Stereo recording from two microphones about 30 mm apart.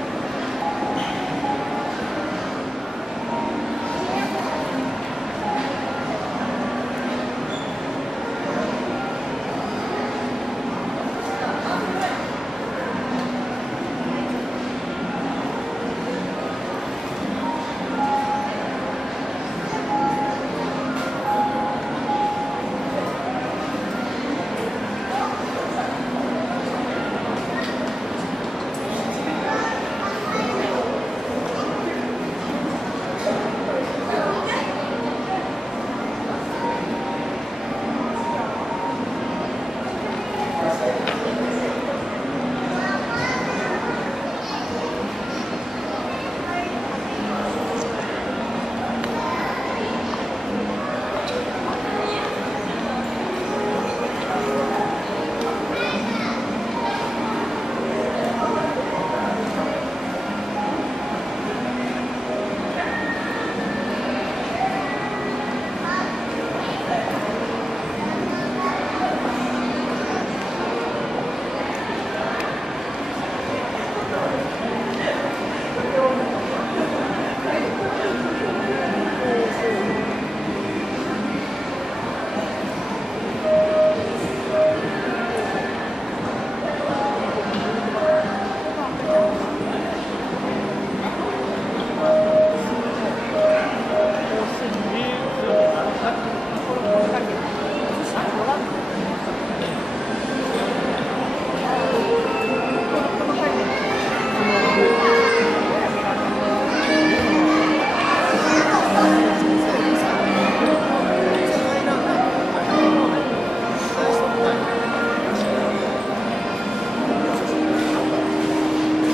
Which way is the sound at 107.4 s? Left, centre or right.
Centre.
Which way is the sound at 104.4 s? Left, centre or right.
Left.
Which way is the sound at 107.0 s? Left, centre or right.
Centre.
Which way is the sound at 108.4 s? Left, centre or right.
Centre.